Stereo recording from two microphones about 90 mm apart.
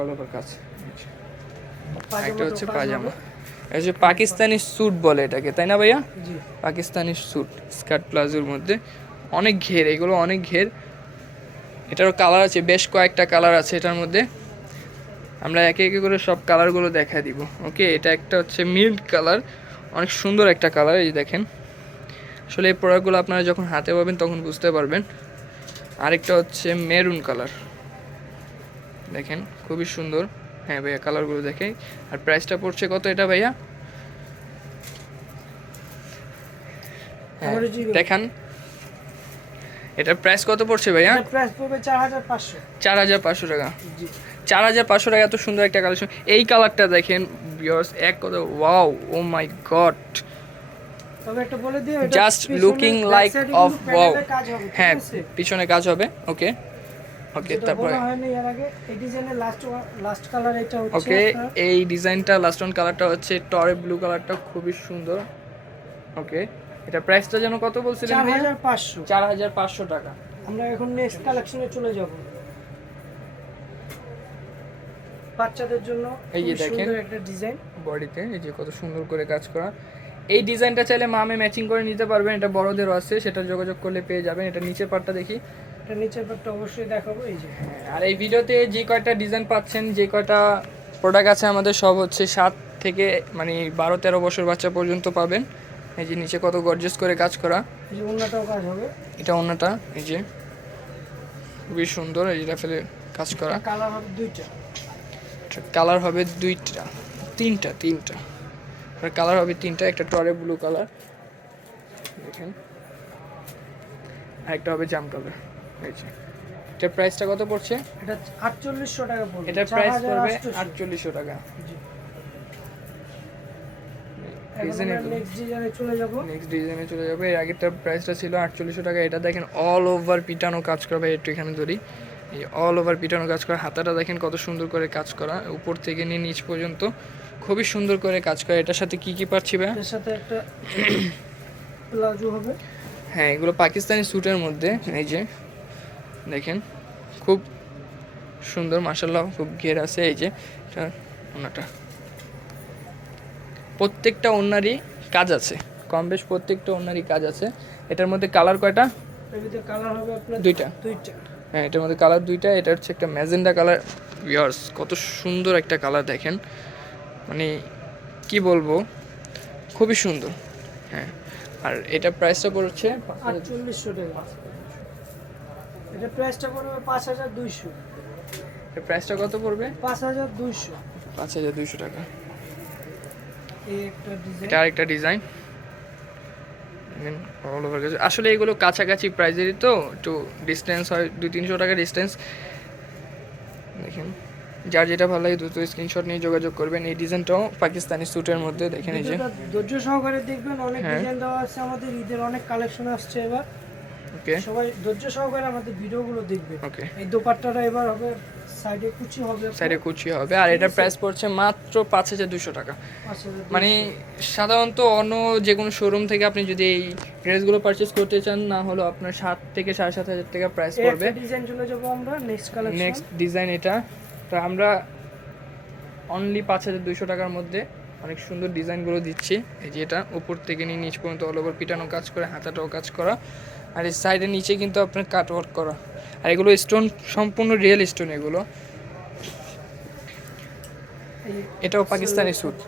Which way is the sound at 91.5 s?
70° left (ahead or behind).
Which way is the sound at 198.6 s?
15° left (ahead or behind).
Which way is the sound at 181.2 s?
80° right.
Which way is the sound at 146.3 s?
10° left (ahead or behind).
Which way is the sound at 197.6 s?
Centre (ahead or behind).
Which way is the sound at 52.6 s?
30° left (ahead or behind).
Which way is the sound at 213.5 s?
30° left (ahead or behind).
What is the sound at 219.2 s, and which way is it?
Speech, 25° right (ahead or behind).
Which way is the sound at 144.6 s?
40° left (ahead or behind).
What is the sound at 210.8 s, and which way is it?
Speech, 50° left (ahead or behind).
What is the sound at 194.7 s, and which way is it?
A man's voice, 30° left (ahead or behind).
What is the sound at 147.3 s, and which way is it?
Speech, 25° left (ahead or behind).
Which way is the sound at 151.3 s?
15° left (ahead or behind).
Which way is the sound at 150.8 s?
5° right (ahead or behind).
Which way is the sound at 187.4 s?
5° left (ahead or behind).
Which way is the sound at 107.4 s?
55° left (ahead or behind).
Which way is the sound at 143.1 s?
45° left (ahead or behind).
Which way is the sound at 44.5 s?
20° left (ahead or behind).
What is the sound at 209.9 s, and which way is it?
Speech, centre (ahead or behind).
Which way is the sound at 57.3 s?
5° left (ahead or behind).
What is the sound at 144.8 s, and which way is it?
Speech, 30° left (ahead or behind).